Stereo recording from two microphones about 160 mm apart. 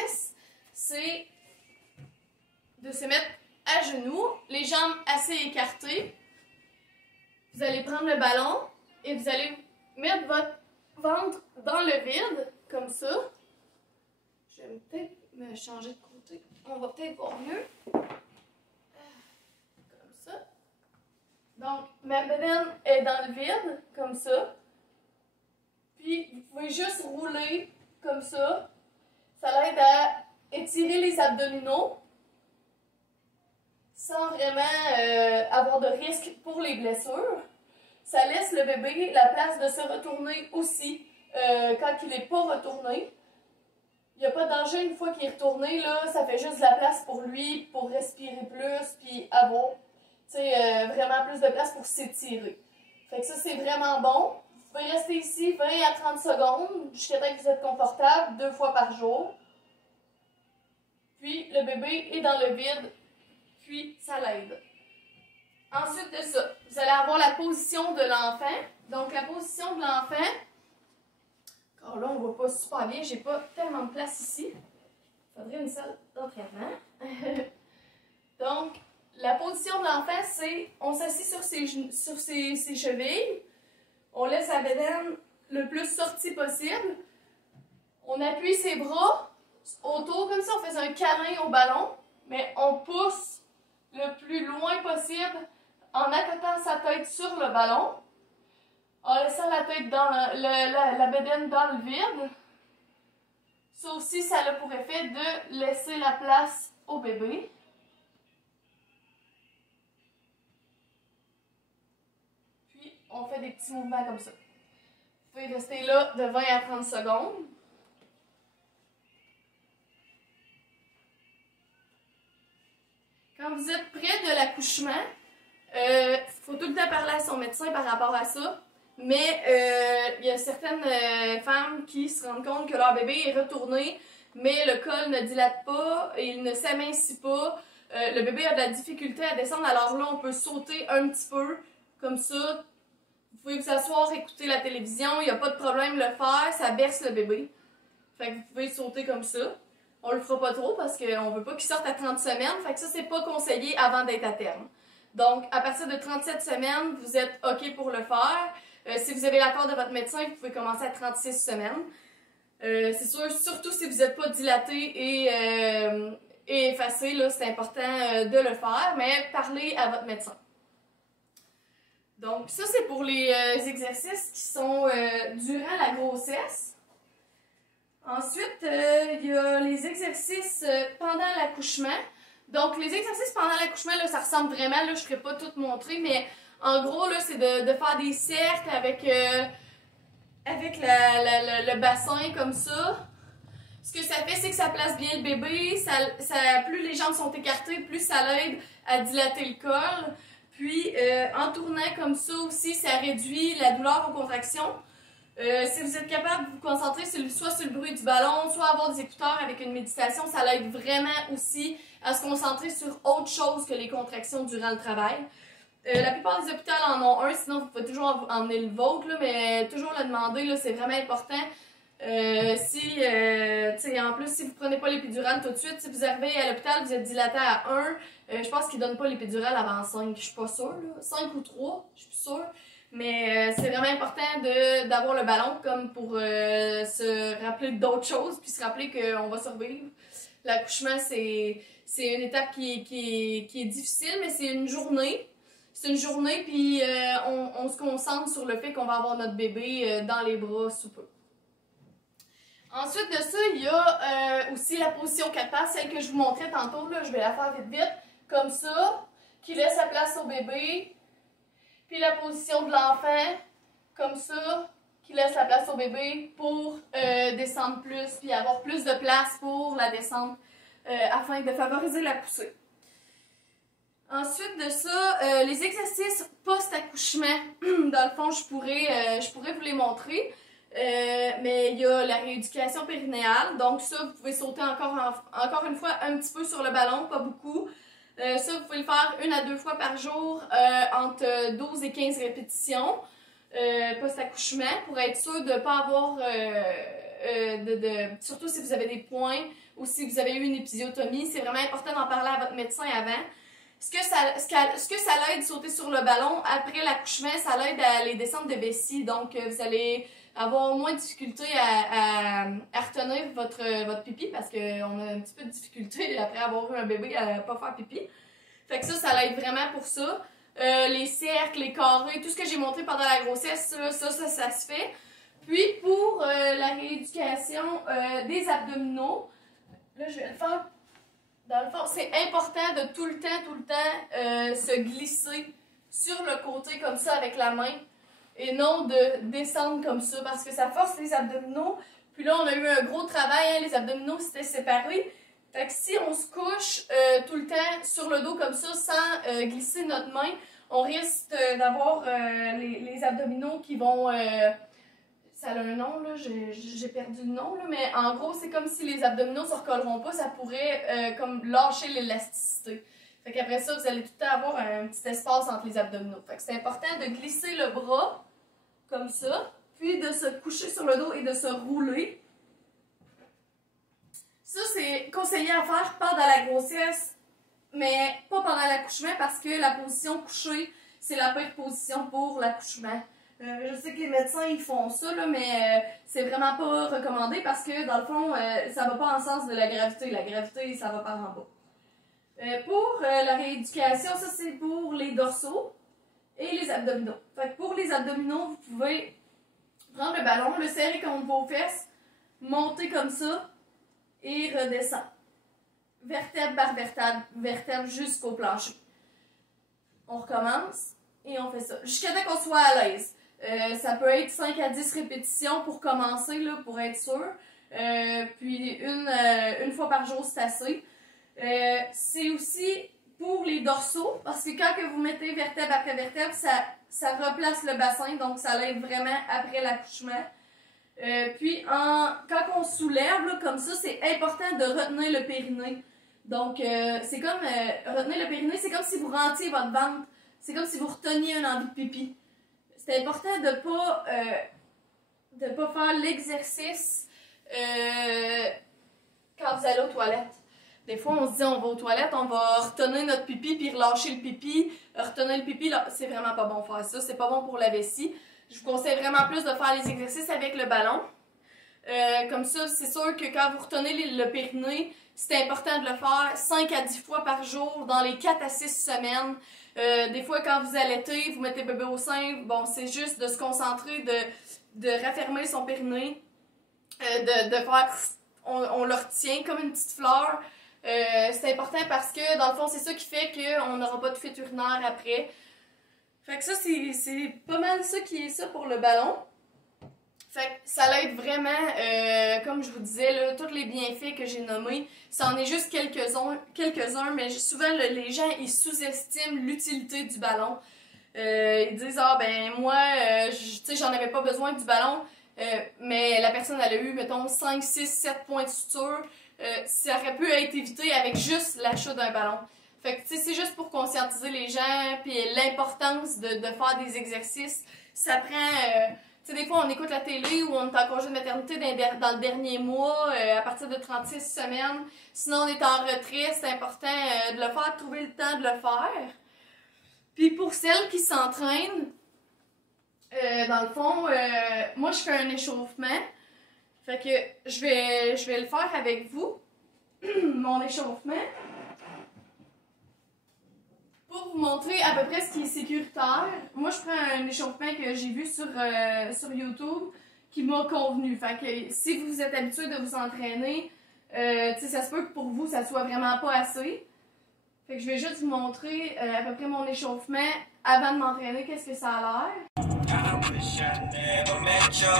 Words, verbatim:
c'est de se mettre à genoux, les jambes assez écartées. Vous allez prendre le ballon et vous allez mettre votre ventre dans le vide, comme ça. Je vais peut-être me changer de côté. On va peut-être voir mieux. Comme ça. Donc, ma bedaine est dans le vide, comme ça. Puis, vous pouvez juste rouler comme ça. Ça l'aide à étirer les abdominaux sans vraiment euh, avoir de risque pour les blessures. Ça laisse le bébé la place de se retourner aussi euh, quand il n'est pas retourné. Il n'y a pas de danger une fois qu'il est retourné, là, ça fait juste de la place pour lui, pour respirer plus, puis avoir euh, vraiment plus de place pour s'étirer. Fait que ça, c'est vraiment bon. Vous pouvez rester ici vingt à trente secondes, jusqu'à temps que vous êtes confortable, deux fois par jour. Puis, le bébé est dans le vide, puis ça l'aide. Ensuite de ça, vous allez avoir la position de l'enfant. Donc, la position de l'enfant, alors là, on ne voit pas super bien, j'ai pas tellement de place ici. Il faudrait une salle d'entraînement. Donc, la position de l'enfant, c'est on s'assit sur, ses, sur ses, ses chevilles, on laisse la bédaine le plus sortie possible, on appuie ses bras autour, comme ça, on fait un câlin au ballon, mais on pousse le plus loin possible en accotant sa tête sur le ballon, en laissant la tête dans le, le, la, la bédaine dans le vide. Ça aussi, ça a pour effet de laisser la place au bébé. Puis, on fait des petits mouvements comme ça. Vous pouvez rester là de vingt à trente secondes. Quand vous êtes près de l'accouchement, il euh, faut tout le temps parler à son médecin par rapport à ça. Mais euh, il y a certaines euh, femmes qui se rendent compte que leur bébé est retourné, mais le col ne dilate pas, et il ne s'amincit pas. Euh, le bébé a de la difficulté à descendre, alors là, on peut sauter un petit peu, comme ça. Vous pouvez vous asseoir, écouter la télévision, il n'y a pas de problème de le faire, ça berce le bébé. Fait que vous pouvez sauter comme ça. On le fera pas trop parce qu'on ne veut pas qu'il sorte à trente semaines, fait que ça, c'est pas conseillé avant d'être à terme. Donc, à partir de trente-sept semaines, vous êtes OK pour le faire. Euh, si vous avez l'accord de votre médecin, vous pouvez commencer à trente-six semaines. Euh, c'est sûr, surtout si vous n'êtes pas dilaté et, euh, et effacé, là, c'est important euh, de le faire, mais parlez à votre médecin. Donc, ça, c'est pour les euh, exercices qui sont euh, durant la grossesse. Ensuite, euh, il y a les exercices euh, pendant l'accouchement. Donc, les exercices pendant l'accouchement, là, ça ressemble vraiment, là, je ne ferai pas tout montrer, mais en gros, là, c'est de, de faire des cercles avec, euh, avec la, la, la, le bassin, comme ça. Ce que ça fait, c'est que ça place bien le bébé. Ça, ça, plus les jambes sont écartées, plus ça l'aide à dilater le col. Puis, euh, en tournant comme ça aussi, ça réduit la douleur aux contractions. Euh, si vous êtes capable de vous concentrer sur, soit sur le bruit du ballon, soit avoir des écouteurs avec une méditation, ça l'aide vraiment aussi à se concentrer sur autre chose que les contractions durant le travail. Euh, la plupart des hôpitaux en ont un, sinon vous pouvez toujours emmener le vôtre, là, mais toujours le demander, c'est vraiment important. Euh, si, euh, en plus, si vous ne prenez pas l'épidurale tout de suite, si vous arrivez à l'hôpital, vous êtes dilaté à un, euh, je pense qu'ils ne donnent pas l'épidurale avant cinq, je suis pas sûre, là. cinq ou trois, je suis plus sûre. Mais euh, c'est vraiment important d'avoir le ballon comme pour euh, se rappeler d'autres choses, puis se rappeler qu'on va survivre. L'accouchement, c'est une étape qui, qui, qui est difficile, mais c'est une journée. C'est une journée, puis euh, on, on se concentre sur le fait qu'on va avoir notre bébé euh, dans les bras sous peu. Ensuite de ça, il y a euh, aussi la position quatre pattes, celle que je vous montrais tantôt, là, je vais la faire vite vite, comme ça, qui laisse la place au bébé. Puis la position de l'enfant, comme ça, qui laisse la place au bébé pour euh, descendre plus, puis avoir plus de place pour la descente, euh, afin de favoriser la poussée. Ensuite de ça, euh, les exercices post-accouchement, dans le fond, je pourrais, euh, je pourrais vous les montrer. Euh, mais il y a la rééducation périnéale, donc ça, vous pouvez sauter encore, en, encore une fois un petit peu sur le ballon, pas beaucoup. Euh, ça, vous pouvez le faire une à deux fois par jour, euh, entre douze et quinze répétitions. euh, post-accouchement pour être sûr de ne pas avoir... Euh, euh, de, de, surtout si vous avez des points ou si vous avez eu une épisiotomie, c'est vraiment important d'en parler à votre médecin avant. Ce que ça, ce que, ce que ça l'aide sauter sur le ballon, après l'accouchement, ça l'aide à les descentes de vessie. Donc, vous allez avoir moins de difficulté à, à, à retenir votre, votre pipi parce qu'on a un petit peu de difficulté après avoir eu un bébé à ne pas faire pipi. Fait que ça, ça l'aide vraiment pour ça. Euh, les cercles, les carrés, tout ce que j'ai montré pendant la grossesse, ça, ça, ça, ça se fait. Puis, pour euh, la rééducation euh, des abdominaux, là, je vais le faire. Dans le fond, c'est important de tout le temps, tout le temps euh, se glisser sur le côté comme ça avec la main et non de descendre comme ça parce que ça force les abdominaux. Puis là, on a eu un gros travail, hein, les abdominaux s'étaient séparés. Fait que si on se couche euh, tout le temps sur le dos comme ça sans euh, glisser notre main, on risque euh, d'avoir euh, les, les abdominaux qui vont... Euh, ça a un nom, là, j'ai perdu le nom, là, mais en gros, c'est comme si les abdominaux ne se recolleront pas, ça pourrait euh, comme lâcher l'élasticité. Fait qu'après ça, vous allez tout le temps avoir un petit espace entre les abdominaux. Fait que c'est important de glisser le bras, comme ça, puis de se coucher sur le dos et de se rouler. Ça, c'est conseillé à faire pendant la grossesse, mais pas pendant l'accouchement parce que la position couchée, c'est la pire position pour l'accouchement. Euh, je sais que les médecins ils font ça, là, mais euh, c'est vraiment pas recommandé parce que dans le fond, euh, ça va pas en sens de la gravité. La gravité, ça va par en bas. Euh, pour euh, la rééducation, ça c'est pour les dorsaux et les abdominaux. Fait que pour les abdominaux, vous pouvez prendre le ballon, le serrer contre vos fesses, monter comme ça et redescendre. Vertèbre par vertèbre, vertèbre jusqu'au plancher. On recommence et on fait ça. Jusqu'à temps qu'on soit à l'aise. Euh, ça peut être cinq à dix répétitions pour commencer, là, pour être sûr. Euh, puis une, euh, une fois par jour, c'est assez. Euh, c'est aussi pour les dorsaux, parce que quand que vous mettez vertèbre après vertèbre, ça, ça replace le bassin, donc ça l'aide vraiment après l'accouchement. Euh, puis en, quand on soulève, là, comme ça, c'est important de retenir le périnée. Donc, euh, c'est comme, euh, retenir le périnée, c'est comme si vous rentiez votre ventre. C'est comme si vous reteniez un envie de pipi. C'est important de pas, euh, de pas faire l'exercice euh, quand vous allez aux toilettes. Des fois, on se dit on va aux toilettes, on va retenir notre pipi puis relâcher le pipi. Retenir le pipi, c'est vraiment pas bon de faire ça. C'est pas bon pour la vessie. Je vous conseille vraiment plus de faire les exercices avec le ballon. Euh, comme ça, c'est sûr que quand vous retenez le périnée, c'est important de le faire cinq à dix fois par jour dans les quatre à six semaines. Euh, des fois, quand vous allaitez, vous mettez bébé au sein, bon, c'est juste de se concentrer, de, de raffermer son périnée, euh, de, de faire, on, on le retient comme une petite fleur. Euh, c'est important parce que, dans le fond, c'est ça qui fait qu'on n'aura pas de fuite urinaire après. Fait que ça, c'est pas mal ça qui est ça pour le ballon. Fait que ça l'aide vraiment, euh, comme je vous disais, là, tous les bienfaits que j'ai nommés, ça en est juste quelques-uns, quelques-uns, mais souvent le, les gens ils sous-estiment l'utilité du ballon. Euh, ils disent ah ben moi, euh, tu sais, j'en avais pas besoin du ballon, euh, mais la personne elle a eu mettons cinq, six, sept points de suture, euh, ça aurait pu être évité avec juste l'achat d'un ballon. Fait que tu sais, c'est juste pour conscientiser les gens puis l'importance de, de faire des exercices. Ça prend euh, Tu sais, des fois, on écoute la télé ou on est en congé de maternité dans, dans le dernier mois, euh, à partir de trente-six semaines. Sinon, on est en retrait, c'est important euh, de le faire, de trouver le temps de le faire. Puis pour celles qui s'entraînent, euh, dans le fond, euh, moi, je fais un échauffement. Fait que je vais, je vais le faire avec vous, mon échauffement, pour vous montrer à peu près ce qui est sécuritaire. Moi, je prends un échauffement que j'ai vu sur, euh, sur YouTube qui m'a convenu. Fait que si vous êtes habitué de vous entraîner, euh, tu sais, ça se peut que pour vous, ça soit vraiment pas assez. Fait que je vais juste vous montrer euh, à peu près mon échauffement avant de m'entraîner, qu'est-ce que ça a l'air.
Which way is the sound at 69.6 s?
Centre (ahead or behind).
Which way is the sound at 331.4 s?
Centre (ahead or behind).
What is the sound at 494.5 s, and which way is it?
A woman's voice, centre (ahead or behind).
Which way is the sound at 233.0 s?
Centre (ahead or behind).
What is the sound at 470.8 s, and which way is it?
A woman's voice, centre (ahead or behind).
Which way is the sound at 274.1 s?
Centre (ahead or behind).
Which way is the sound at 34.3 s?
20° left (ahead or behind).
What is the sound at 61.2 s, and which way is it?
A woman's voice, 10° left (ahead or behind).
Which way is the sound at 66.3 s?
5° right (ahead or behind).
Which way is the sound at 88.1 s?
Centre (ahead or behind).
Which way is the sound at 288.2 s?
Centre (ahead or behind).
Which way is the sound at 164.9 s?
5° right (ahead or behind).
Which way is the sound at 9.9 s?
10° left (ahead or behind).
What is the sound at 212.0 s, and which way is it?
A woman's voice, centre (ahead or behind).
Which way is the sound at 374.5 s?
15° right (ahead or behind).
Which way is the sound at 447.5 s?
5° left (ahead or behind).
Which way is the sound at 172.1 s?
Centre (ahead or behind).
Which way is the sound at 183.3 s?
5° right (ahead or behind).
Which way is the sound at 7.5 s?
5° right (ahead or behind).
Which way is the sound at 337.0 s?
10° right (ahead or behind).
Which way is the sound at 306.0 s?
Centre (ahead or behind).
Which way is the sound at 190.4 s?
5° right (ahead or behind).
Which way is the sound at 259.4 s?
10° left (ahead or behind).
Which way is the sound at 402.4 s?
15° right (ahead or behind).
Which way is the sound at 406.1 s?
10° right (ahead or behind).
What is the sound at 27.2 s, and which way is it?
A woman's voice, 20° left (ahead or behind).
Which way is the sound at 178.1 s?
15° right (ahead or behind).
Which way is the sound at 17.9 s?
20° right (ahead or behind).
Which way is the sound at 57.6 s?
15° left (ahead or behind).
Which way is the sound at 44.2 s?
15° left (ahead or behind).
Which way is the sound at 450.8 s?
10° right (ahead or behind).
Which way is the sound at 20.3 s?
Centre (ahead or behind).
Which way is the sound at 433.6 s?
15° right (ahead or behind).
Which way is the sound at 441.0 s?
15° right (ahead or behind).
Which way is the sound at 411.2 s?
15° right (ahead or behind).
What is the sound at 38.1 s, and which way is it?
A woman's voice, 15° left (ahead or behind).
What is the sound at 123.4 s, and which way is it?
A woman's voice, 10° right (ahead or behind).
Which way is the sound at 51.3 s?
15° left (ahead or behind).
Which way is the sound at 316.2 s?
5° left (ahead or behind).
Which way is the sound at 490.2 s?
Centre (ahead or behind).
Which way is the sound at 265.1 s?
5° left (ahead or behind).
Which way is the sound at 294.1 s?
Centre (ahead or behind).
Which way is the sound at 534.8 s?
5° right (ahead or behind).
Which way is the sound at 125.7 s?
Centre (ahead or behind).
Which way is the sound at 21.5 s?
10° left (ahead or behind).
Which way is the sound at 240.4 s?
Centre (ahead or behind).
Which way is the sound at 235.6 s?
Centre (ahead or behind).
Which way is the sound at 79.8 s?
5° right (ahead or behind).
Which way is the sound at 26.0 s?
10° left (ahead or behind).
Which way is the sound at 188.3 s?
Centre (ahead or behind).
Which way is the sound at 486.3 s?
Centre (ahead or behind).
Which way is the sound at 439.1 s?
15° right (ahead or behind).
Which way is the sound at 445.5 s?
10° right (ahead or behind).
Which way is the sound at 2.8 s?
Centre (ahead or behind).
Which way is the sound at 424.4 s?
15° right (ahead or behind).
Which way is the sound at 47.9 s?
15° left (ahead or behind).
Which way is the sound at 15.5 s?
5° right (ahead or behind).